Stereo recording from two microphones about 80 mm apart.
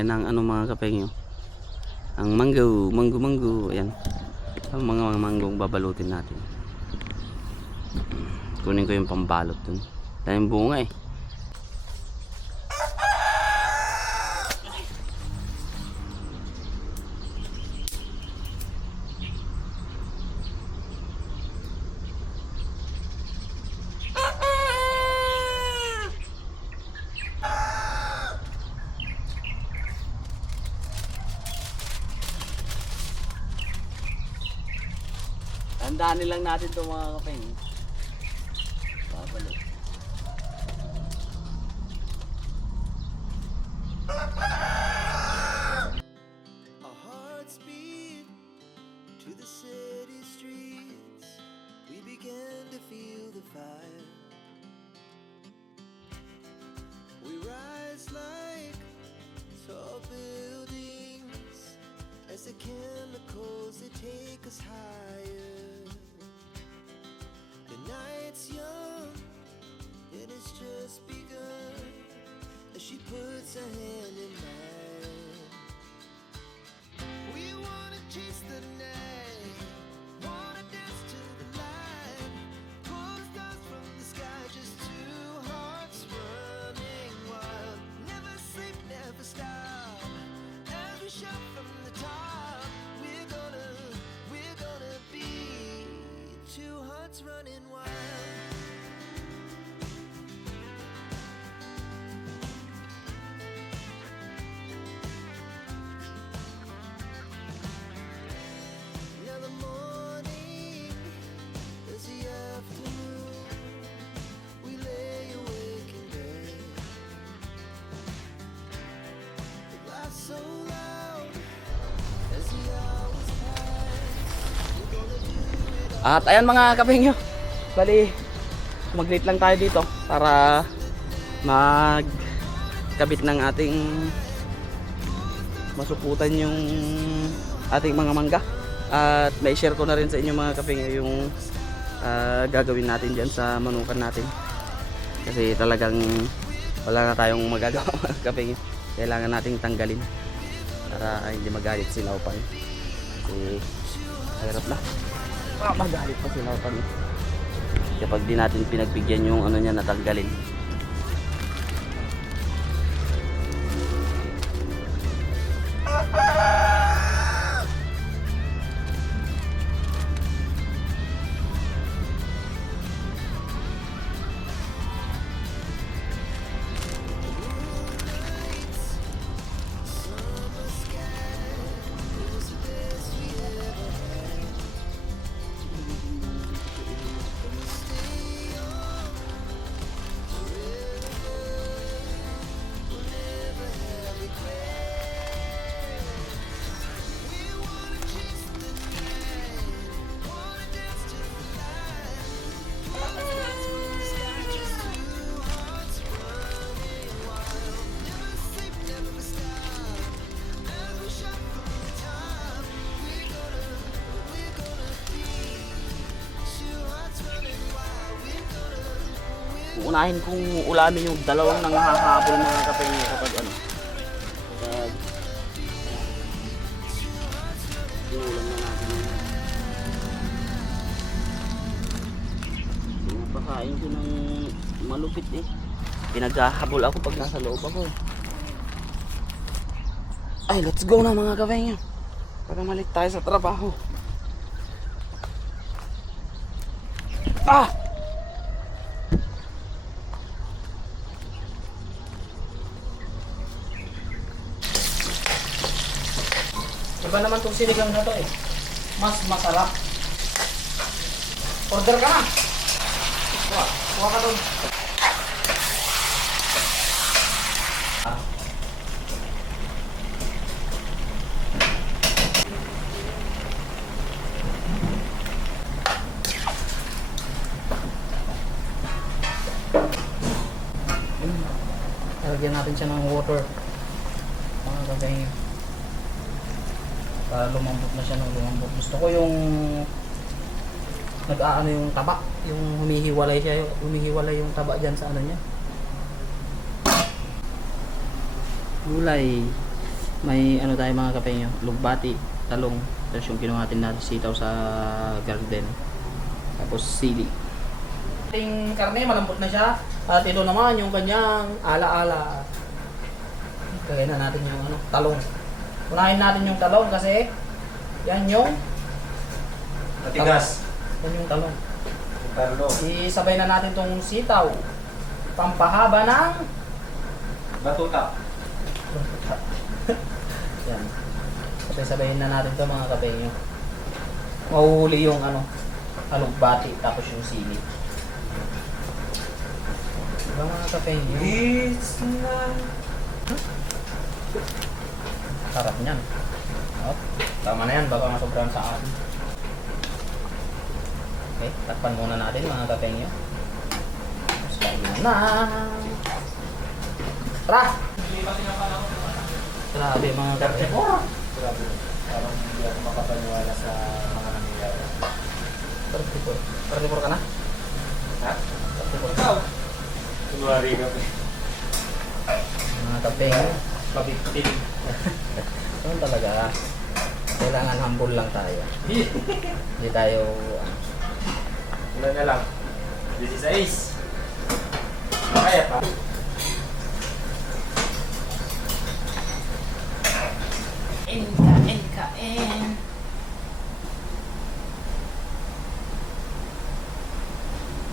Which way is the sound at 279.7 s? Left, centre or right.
Centre.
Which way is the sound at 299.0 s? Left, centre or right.
Centre.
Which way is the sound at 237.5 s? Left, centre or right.
Left.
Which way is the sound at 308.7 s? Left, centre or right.
Right.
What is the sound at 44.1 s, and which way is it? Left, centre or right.
Chicken, centre.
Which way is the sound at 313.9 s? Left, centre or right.
Right.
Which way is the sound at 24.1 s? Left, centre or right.
Centre.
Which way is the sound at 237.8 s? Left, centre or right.
Left.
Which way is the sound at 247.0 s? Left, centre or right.
Centre.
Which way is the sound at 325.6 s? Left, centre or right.
Right.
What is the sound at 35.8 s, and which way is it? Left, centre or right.
Speech, centre.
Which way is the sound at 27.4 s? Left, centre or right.
Centre.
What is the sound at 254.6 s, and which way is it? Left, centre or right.
Frying, centre.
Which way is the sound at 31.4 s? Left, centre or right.
Centre.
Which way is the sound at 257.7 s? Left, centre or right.
Centre.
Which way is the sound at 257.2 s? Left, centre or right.
Centre.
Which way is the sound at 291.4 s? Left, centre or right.
Right.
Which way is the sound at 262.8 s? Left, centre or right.
Centre.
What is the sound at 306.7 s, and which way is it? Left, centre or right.
Speech, centre.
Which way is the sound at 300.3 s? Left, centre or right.
Centre.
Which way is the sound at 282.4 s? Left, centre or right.
Right.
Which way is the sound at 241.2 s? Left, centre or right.
Centre.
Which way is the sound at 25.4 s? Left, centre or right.
Centre.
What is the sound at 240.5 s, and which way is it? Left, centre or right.
Speech, left.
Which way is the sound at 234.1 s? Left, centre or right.
Centre.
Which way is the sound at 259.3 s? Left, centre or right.
Centre.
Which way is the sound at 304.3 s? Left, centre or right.
Centre.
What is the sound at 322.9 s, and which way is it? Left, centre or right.
A woman's voice, right.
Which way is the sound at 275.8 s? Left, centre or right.
Centre.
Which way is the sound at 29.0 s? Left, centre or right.
Right.